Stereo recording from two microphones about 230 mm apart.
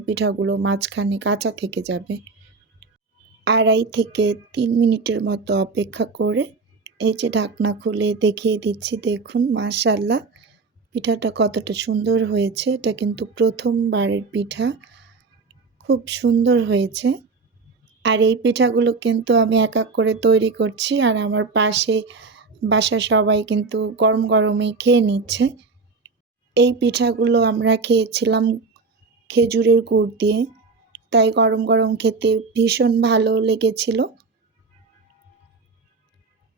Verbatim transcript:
পিঠাগুলো মাঝখানে কাঁচা থেকে যাবে। আড়াই থেকে তিন মিনিটের মতো অপেক্ষা করে এই যে ঢাকনা খুলে দেখিয়ে দিচ্ছি। দেখুন মাশাআল্লাহ পিঠাটা কতটা সুন্দর হয়েছে। এটা কিন্তু প্রথমবারের পিঠা, খুব সুন্দর হয়েছে। আর এই পিঠাগুলো কিন্তু আমি এক এক করে তৈরি করছি, আর আমার পাশে বাসার সবাই কিন্তু গরম গরমই খেয়ে নিচ্ছে। এই পিঠাগুলো আমরা খেয়েছিলাম খেজুরের গুড় দিয়ে, তাই গরম গরম খেতে ভীষণ ভালো লেগেছিল।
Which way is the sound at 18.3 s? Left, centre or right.
Right.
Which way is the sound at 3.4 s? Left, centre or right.
Right.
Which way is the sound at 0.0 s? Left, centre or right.
Right.